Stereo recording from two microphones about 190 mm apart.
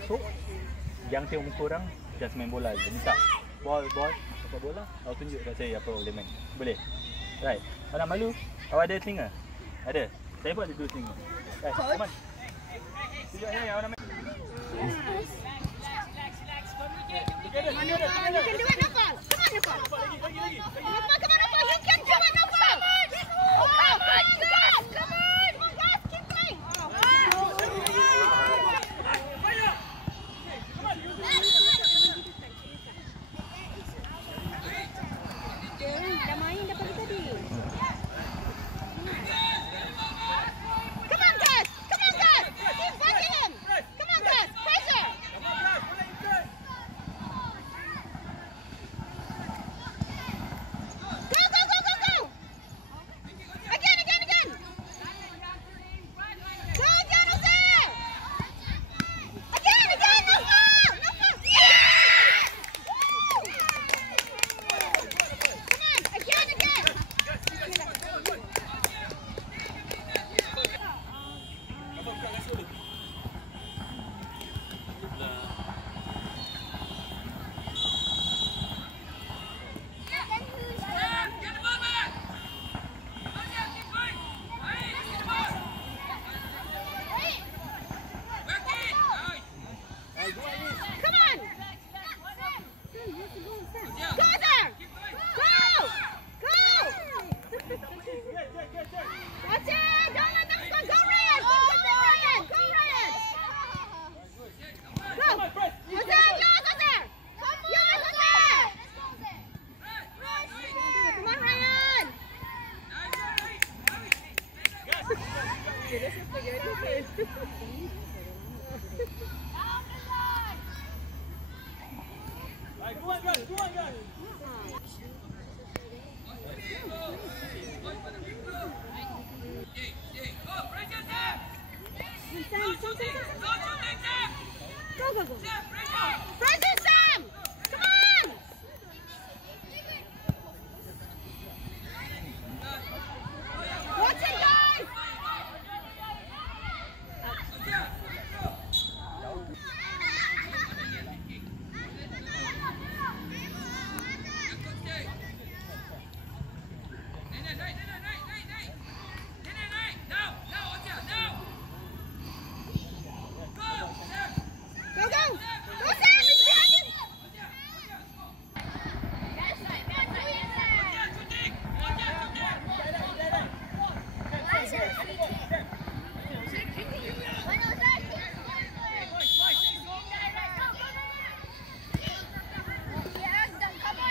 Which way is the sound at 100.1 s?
60° left (ahead or behind).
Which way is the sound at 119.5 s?
35° left (ahead or behind).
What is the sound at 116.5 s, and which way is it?
Speech, 60° left (ahead or behind).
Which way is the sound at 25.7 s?
35° left (ahead or behind).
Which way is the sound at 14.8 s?
50° left (ahead or behind).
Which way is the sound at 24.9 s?
50° right (ahead or behind).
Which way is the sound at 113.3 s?
55° left (ahead or behind).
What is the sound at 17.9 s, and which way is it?
Speech, 25° left (ahead or behind).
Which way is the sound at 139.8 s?
25° left (ahead or behind).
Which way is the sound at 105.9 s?
55° left (ahead or behind).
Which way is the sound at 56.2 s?
50° left (ahead or behind).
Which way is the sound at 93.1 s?
30° left (ahead or behind).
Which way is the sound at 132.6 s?
Centre (ahead or behind).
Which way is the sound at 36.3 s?
45° left (ahead or behind).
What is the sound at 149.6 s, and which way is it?
Children playing, 65° right (ahead or behind).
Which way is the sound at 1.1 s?
Centre (ahead or behind).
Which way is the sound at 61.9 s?
50° right (ahead or behind).